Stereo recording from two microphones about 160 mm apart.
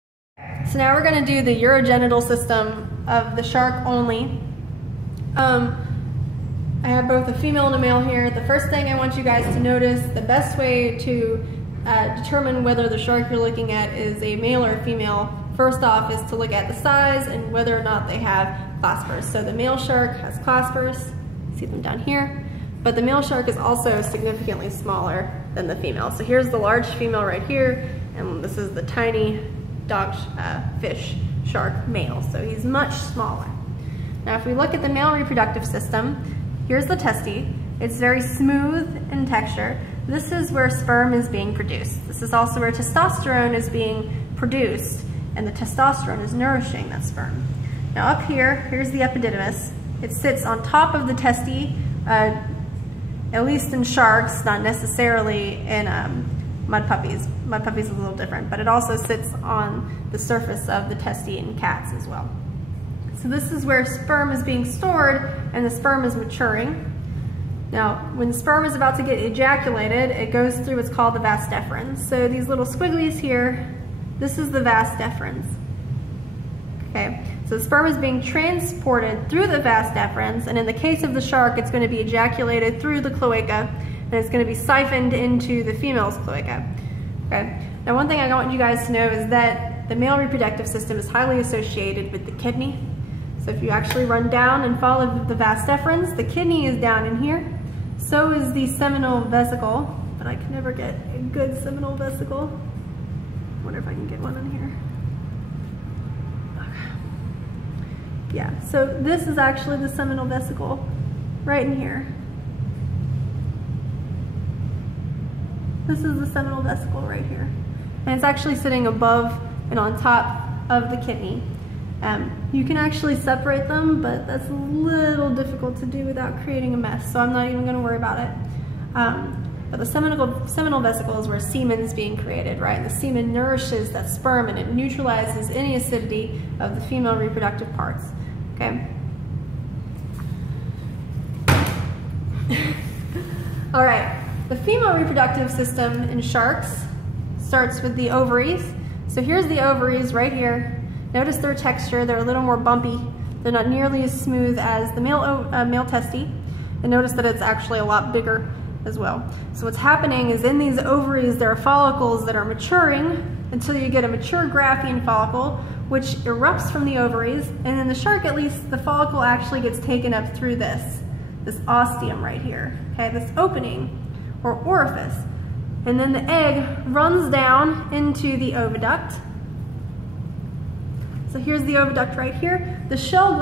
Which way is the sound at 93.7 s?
10° right (ahead or behind).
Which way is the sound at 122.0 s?
20° right (ahead or behind).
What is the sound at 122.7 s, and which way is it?
A woman's voice, 10° right (ahead or behind).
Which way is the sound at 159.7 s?
25° right (ahead or behind).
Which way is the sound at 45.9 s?
15° right (ahead or behind).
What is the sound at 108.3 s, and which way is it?
A woman's voice, 15° right (ahead or behind).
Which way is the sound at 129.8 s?
25° right (ahead or behind).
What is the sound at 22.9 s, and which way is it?
A woman's voice, 40° right (ahead or behind).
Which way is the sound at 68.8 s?
10° right (ahead or behind).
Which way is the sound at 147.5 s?
25° right (ahead or behind).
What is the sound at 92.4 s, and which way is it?
A woman's voice, 10° right (ahead or behind).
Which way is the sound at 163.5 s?
35° right (ahead or behind).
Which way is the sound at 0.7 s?
35° right (ahead or behind).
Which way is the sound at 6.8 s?
30° right (ahead or behind).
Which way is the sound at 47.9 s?
10° right (ahead or behind).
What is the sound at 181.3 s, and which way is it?
A woman's voice, 25° right (ahead or behind).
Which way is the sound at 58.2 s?
15° right (ahead or behind).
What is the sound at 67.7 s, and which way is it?
A woman's voice, 20° right (ahead or behind).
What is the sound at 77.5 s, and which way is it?
A woman's voice, 15° right (ahead or behind).